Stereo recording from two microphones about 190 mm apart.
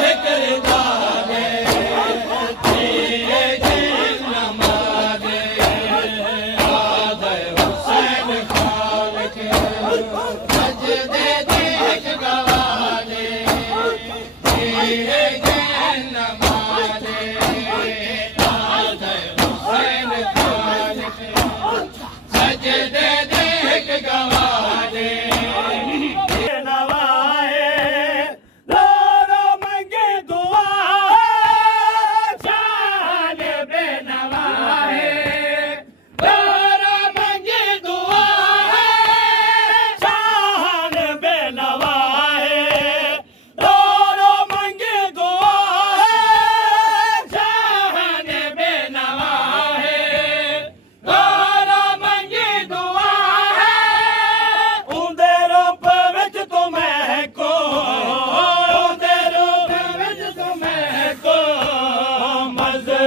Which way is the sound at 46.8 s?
20° left (ahead or behind).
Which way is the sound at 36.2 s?
50° left (ahead or behind).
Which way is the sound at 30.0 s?
30° left (ahead or behind).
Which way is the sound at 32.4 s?
40° left (ahead or behind).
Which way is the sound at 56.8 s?
20° left (ahead or behind).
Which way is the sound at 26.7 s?
35° left (ahead or behind).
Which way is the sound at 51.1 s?
25° left (ahead or behind).